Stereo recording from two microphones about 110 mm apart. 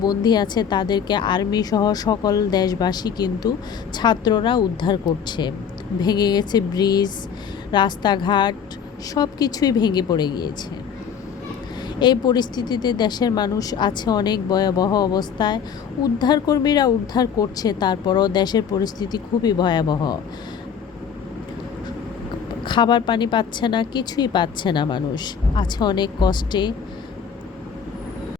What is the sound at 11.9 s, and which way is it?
A woman's voice, 40° left (ahead or behind).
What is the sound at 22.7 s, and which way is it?
A woman's voice, 45° left (ahead or behind).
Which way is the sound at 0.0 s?
40° left (ahead or behind).